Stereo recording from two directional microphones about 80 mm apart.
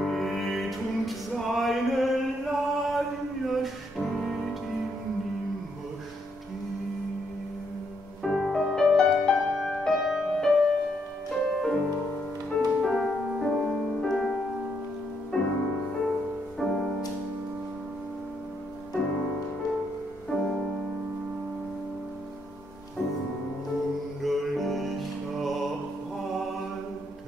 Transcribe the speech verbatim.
Und seine Leier steht ihm nimmer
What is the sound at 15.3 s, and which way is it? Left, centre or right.
Music, left.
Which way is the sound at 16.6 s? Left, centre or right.
Centre.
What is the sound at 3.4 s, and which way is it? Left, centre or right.
Music, centre.